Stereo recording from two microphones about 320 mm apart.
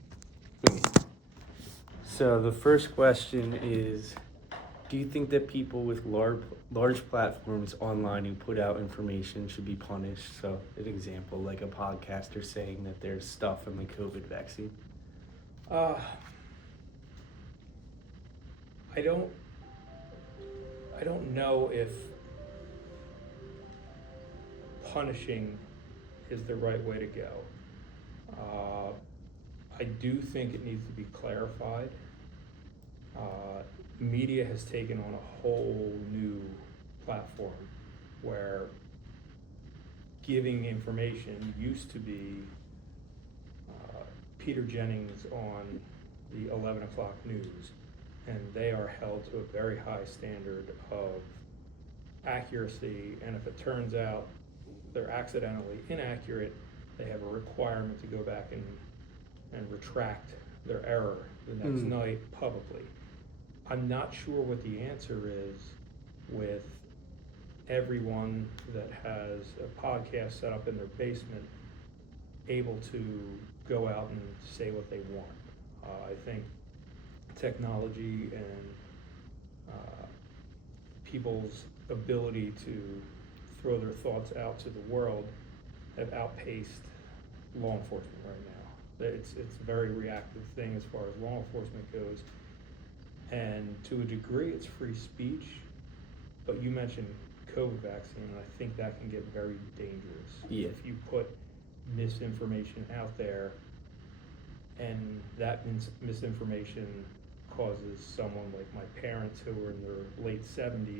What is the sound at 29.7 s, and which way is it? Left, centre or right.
Speech, right.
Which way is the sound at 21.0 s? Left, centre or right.
Right.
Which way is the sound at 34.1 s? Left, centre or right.
Right.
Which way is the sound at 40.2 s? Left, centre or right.
Right.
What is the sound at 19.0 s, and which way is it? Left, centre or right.
A man's voice, right.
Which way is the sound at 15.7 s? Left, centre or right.
Right.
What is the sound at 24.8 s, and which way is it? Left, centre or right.
Speech, right.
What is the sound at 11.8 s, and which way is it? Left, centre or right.
Speech, centre.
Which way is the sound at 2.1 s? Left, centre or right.
Centre.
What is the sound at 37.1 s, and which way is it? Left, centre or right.
Speech, right.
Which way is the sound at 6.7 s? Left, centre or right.
Centre.